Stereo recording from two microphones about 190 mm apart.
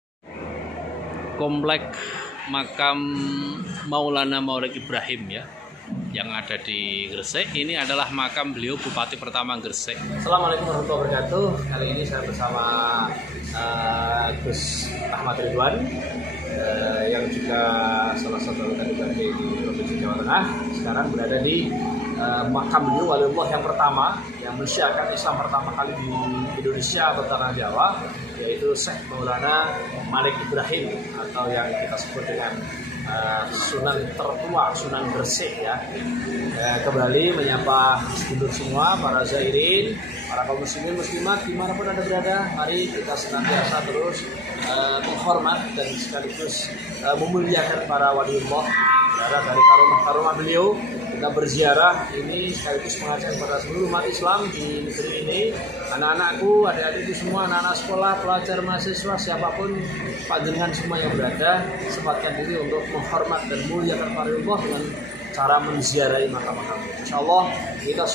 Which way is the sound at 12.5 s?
15° right (ahead or behind).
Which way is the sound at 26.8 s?
15° right (ahead or behind).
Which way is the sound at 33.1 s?
15° right (ahead or behind).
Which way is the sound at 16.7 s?
15° right (ahead or behind).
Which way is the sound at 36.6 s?
15° right (ahead or behind).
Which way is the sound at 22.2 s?
15° right (ahead or behind).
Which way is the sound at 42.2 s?
15° right (ahead or behind).